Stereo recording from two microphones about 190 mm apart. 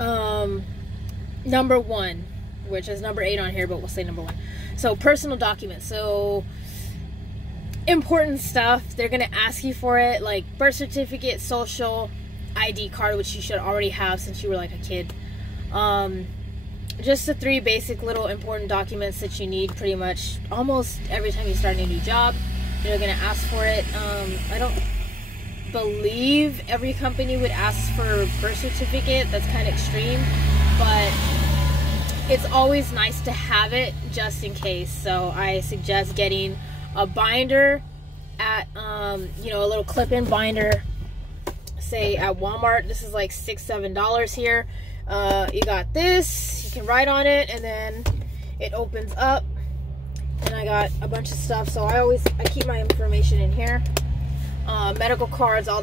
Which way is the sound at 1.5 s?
Centre (ahead or behind).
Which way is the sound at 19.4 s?
Centre (ahead or behind).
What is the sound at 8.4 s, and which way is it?
Speech, centre (ahead or behind).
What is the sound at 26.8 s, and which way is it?
Speech, 50° right (ahead or behind).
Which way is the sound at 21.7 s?
45° right (ahead or behind).